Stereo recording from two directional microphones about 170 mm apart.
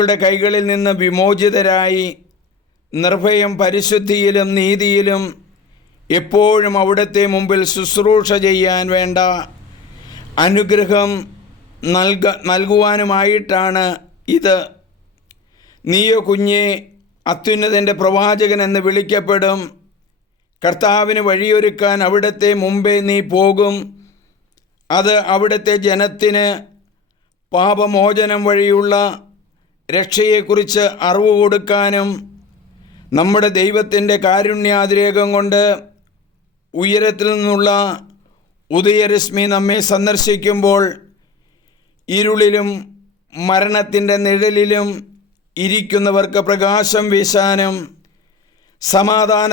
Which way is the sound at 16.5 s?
25° left (ahead or behind).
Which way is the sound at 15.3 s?
20° left (ahead or behind).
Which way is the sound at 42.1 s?
20° left (ahead or behind).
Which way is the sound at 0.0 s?
25° left (ahead or behind).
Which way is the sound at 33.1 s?
20° left (ahead or behind).